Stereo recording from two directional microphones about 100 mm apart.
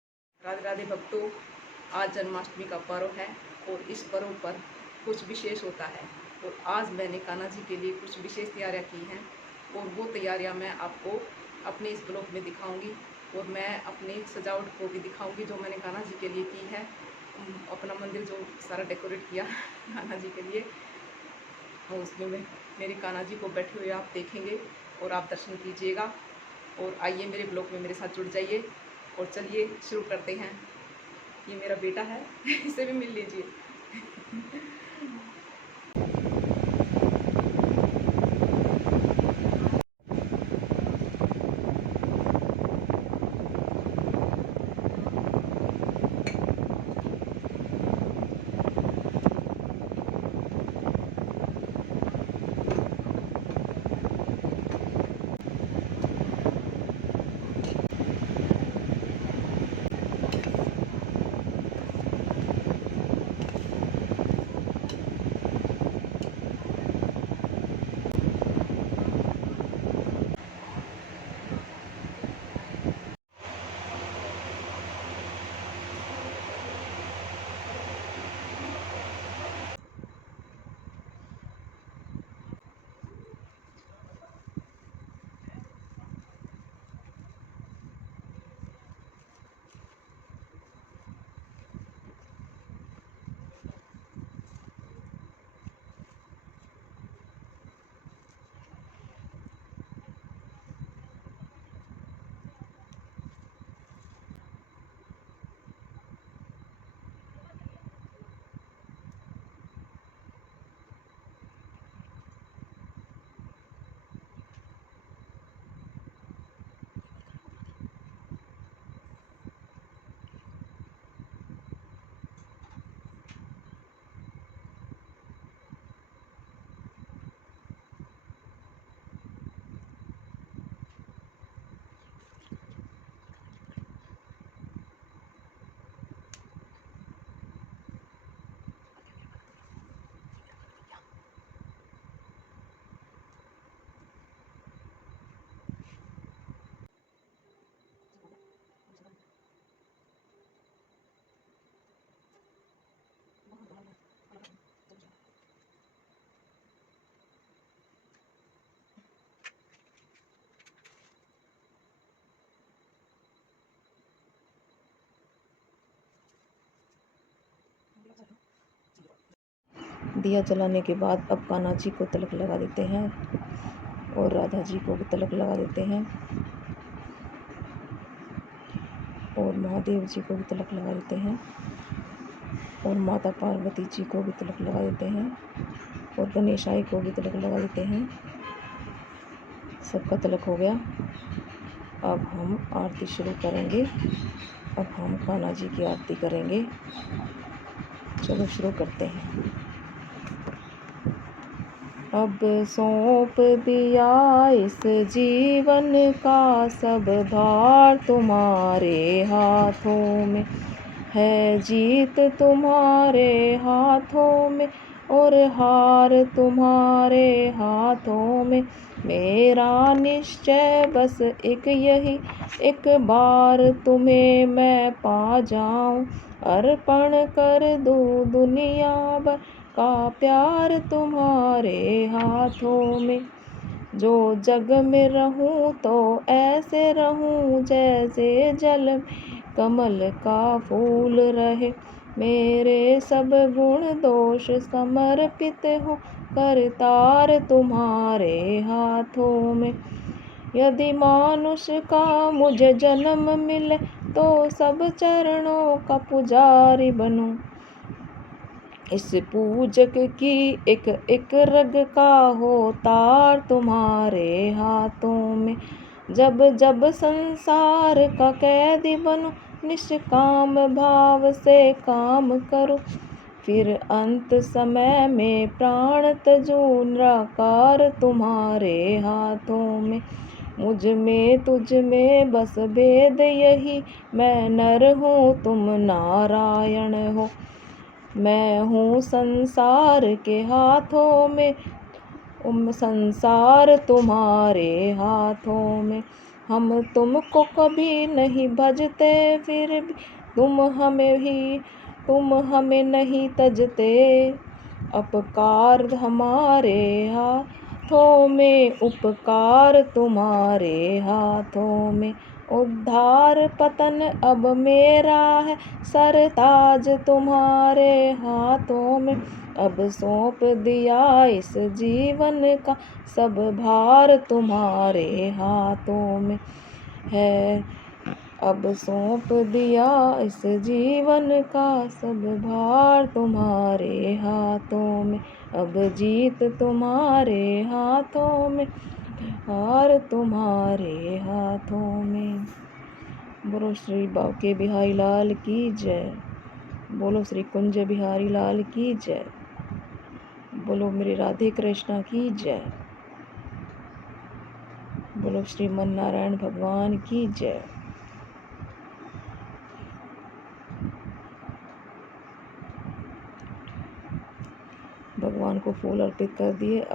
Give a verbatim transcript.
राधे राधे भक्तों, आज जन्माष्टमी का पर्व है और इस पर्व पर कुछ विशेष होता है और आज मैंने कान्हा जी के लिए कुछ विशेष तैयारियां की हैं और वो तैयारियां मैं आपको अपने इस ब्लॉग में दिखाऊंगी और मैं अपनी सजावट को भी दिखाऊंगी जो मैंने कान्हा जी के लिए की है। अपना मंदिर जो सारा डेकोरेट किया कान्हा जी के लिए, और उसमें मैं मेरे कान्हा जी को बैठे हुए आप देखेंगे और आप दर्शन कीजिएगा। और आइए मेरे ब्लॉग में मेरे साथ जुड़ जाइए और चलिए शुरू करते हैं। ये मेरा बेटा है, इसे भी मिल लीजिए। दिया जलाने के बाद अब कान्हा जी को तिलक लगा देते हैं और राधा जी को भी तिलक लगा देते हैं और महादेव जी को भी तिलक लगा देते हैं और माता पार्वती जी को भी तिलक लगा देते हैं और गणेशाई को भी तिलक लगा देते हैं सबका तिलक हो गया। अब हम आरती शुरू करेंगे। अब हम कान्हा जी की आरती करेंगे। चलो शुरू करते हैं। अब सौंप दिया इस जीवन का सब भार तुम्हारे हाथों में, है जीत तुम्हारे हाथों में और हार तुम्हारे हाथों में। मेरा निश्चय बस एक यही, एक बार तुम्हें मैं पा जाऊं। अर्पण कर दूं दुनिया भर का प्यार तुम्हारे हाथों में। जो जग में रहूं तो ऐसे रहूं जैसे जल कमल का फूल रहे। मेरे सब गुण दोष समर्पित हो करतार तुम्हारे हाथों में। यदि मानुष का मुझे जन्म मिले तो सब चरणों का पुजारी बनूं। इस पूजक की एक एक रग का हो तार तुम्हारे हाथों में। जब जब संसार का कैदी बनूं, निष्काम भाव से काम करूं। फिर अंत समय में प्राण त्यजूं, निराकार तुम्हारे हाथों में। मुझ में तुझ में बस भेद यही, मैं नर हूँ तुम नारायण हो। मैं हूँ संसार के हाथों में, संसार तुम्हारे हाथों में। हम तुमको कभी नहीं भजते फिर भी तुम हमें ही तुम हमें नहीं तजते। अपकार हमारे हाथों में, उपकार तुम्हारे हाथों में। उद्धार पतन अब मेरा है, सरताज तुम्हारे हाथों में। अब सौंप दिया इस जीवन का सब भार तुम्हारे हाथों में है। अब सौंप दिया इस जीवन का सब भार तुम्हारे हाथों में। अब जीत तुम्हारे हाथों में, हार तुम्हारे हाथों में। बोलो श्री बांके बिहारी लाल की जय। बोलो श्री कुंज बिहारी लाल की जय। बोलो मेरे राधे कृष्णा की जय। बोलो श्रीमन नारायण भगवान की जय। भगवान को फूल अर्पित कर दिए।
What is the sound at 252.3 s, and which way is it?
Speech, 40° left (ahead or behind).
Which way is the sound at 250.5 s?
45° left (ahead or behind).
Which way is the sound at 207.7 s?
40° left (ahead or behind).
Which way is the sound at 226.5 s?
50° left (ahead or behind).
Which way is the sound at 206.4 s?
40° left (ahead or behind).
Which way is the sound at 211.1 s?
45° left (ahead or behind).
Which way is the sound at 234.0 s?
40° left (ahead or behind).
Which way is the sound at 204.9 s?
40° left (ahead or behind).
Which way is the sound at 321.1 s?
50° left (ahead or behind).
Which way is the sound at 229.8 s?
45° left (ahead or behind).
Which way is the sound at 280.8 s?
45° left (ahead or behind).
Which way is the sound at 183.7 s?
40° left (ahead or behind).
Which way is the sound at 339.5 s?
50° left (ahead or behind).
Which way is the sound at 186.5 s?
40° left (ahead or behind).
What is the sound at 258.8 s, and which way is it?
Speech, 45° left (ahead or behind).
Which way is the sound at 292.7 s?
40° left (ahead or behind).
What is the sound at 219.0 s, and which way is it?
Mantra, 45° left (ahead or behind).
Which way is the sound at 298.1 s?
45° left (ahead or behind).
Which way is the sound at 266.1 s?
45° left (ahead or behind).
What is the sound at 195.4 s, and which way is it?
Mantra, 35° left (ahead or behind).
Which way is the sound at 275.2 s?
45° left (ahead or behind).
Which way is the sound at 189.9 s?
35° left (ahead or behind).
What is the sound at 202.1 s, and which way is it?
Mantra, 40° left (ahead or behind).